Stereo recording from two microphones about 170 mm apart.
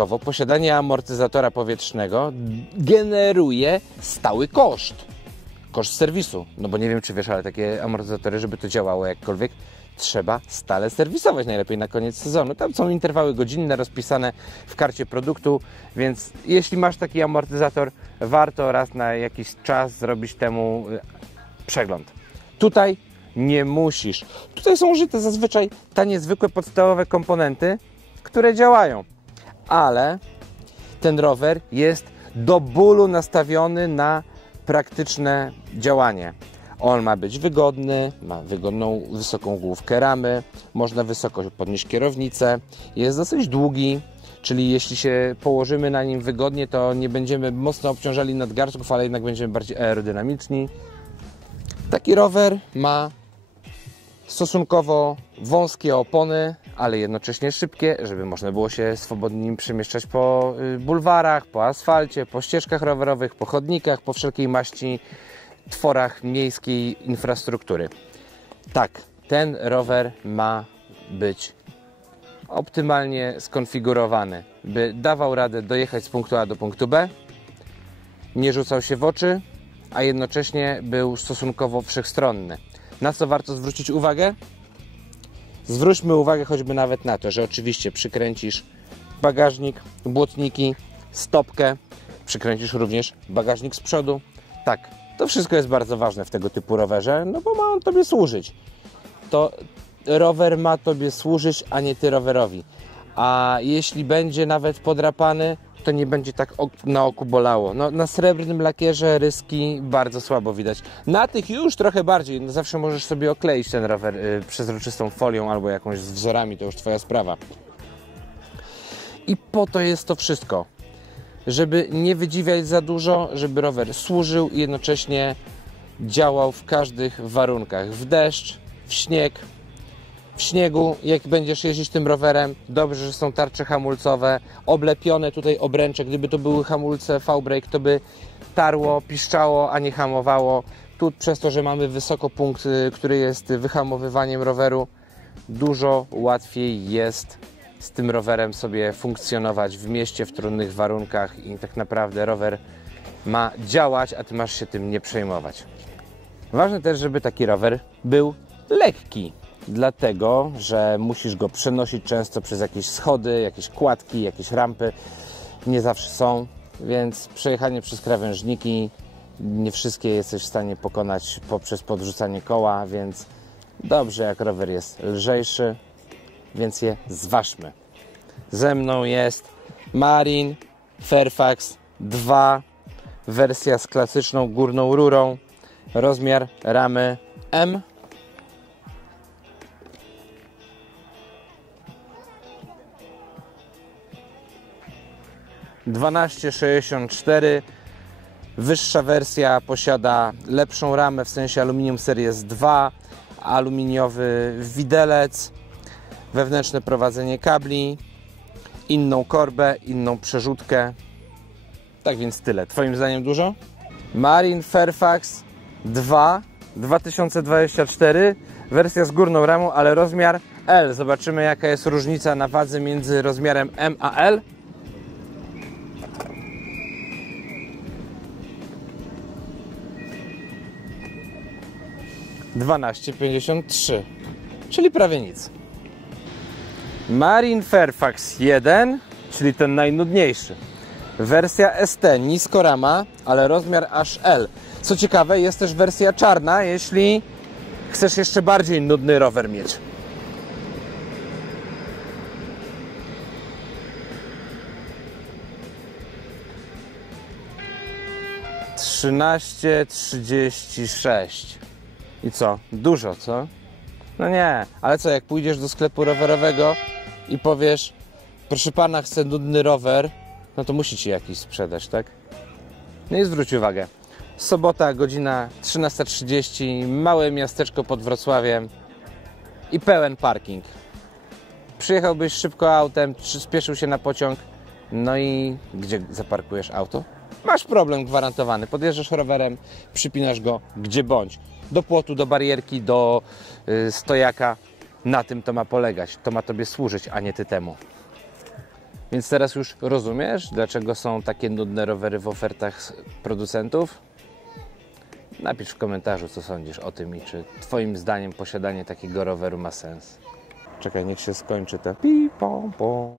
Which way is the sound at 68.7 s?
15° left (ahead or behind).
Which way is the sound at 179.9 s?
30° left (ahead or behind).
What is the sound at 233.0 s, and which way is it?
Speech, 40° left (ahead or behind).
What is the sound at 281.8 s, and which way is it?
Speech, 15° left (ahead or behind).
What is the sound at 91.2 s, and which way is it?
Speech, 20° right (ahead or behind).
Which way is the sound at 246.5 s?
5° left (ahead or behind).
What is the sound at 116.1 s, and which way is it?
Speech, 45° left (ahead or behind).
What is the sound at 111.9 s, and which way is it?
Speech, 20° right (ahead or behind).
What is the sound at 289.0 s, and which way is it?
Speech, 50° left (ahead or behind).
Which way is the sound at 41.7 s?
45° left (ahead or behind).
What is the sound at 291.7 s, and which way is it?
Speech, 50° left (ahead or behind).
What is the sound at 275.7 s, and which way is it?
Speech, 25° left (ahead or behind).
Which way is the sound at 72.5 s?
20° left (ahead or behind).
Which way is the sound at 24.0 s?
30° left (ahead or behind).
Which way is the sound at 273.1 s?
20° left (ahead or behind).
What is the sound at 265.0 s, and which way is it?
Speech, 30° left (ahead or behind).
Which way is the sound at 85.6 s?
25° left (ahead or behind).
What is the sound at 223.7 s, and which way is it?
Speech, centre (ahead or behind).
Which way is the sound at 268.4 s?
45° left (ahead or behind).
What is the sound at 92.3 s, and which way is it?
Speech, 5° left (ahead or behind).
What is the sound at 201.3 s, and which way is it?
Speech, 15° right (ahead or behind).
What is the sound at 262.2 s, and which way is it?
Speech, 25° right (ahead or behind).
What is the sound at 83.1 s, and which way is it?
Speech, 5° left (ahead or behind).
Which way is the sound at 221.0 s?
5° right (ahead or behind).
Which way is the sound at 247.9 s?
15° right (ahead or behind).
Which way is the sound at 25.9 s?
Centre (ahead or behind).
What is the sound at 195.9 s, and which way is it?
Speech, 20° right (ahead or behind).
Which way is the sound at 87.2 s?
35° left (ahead or behind).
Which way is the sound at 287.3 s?
Centre (ahead or behind).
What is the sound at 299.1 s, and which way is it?
Speech, centre (ahead or behind).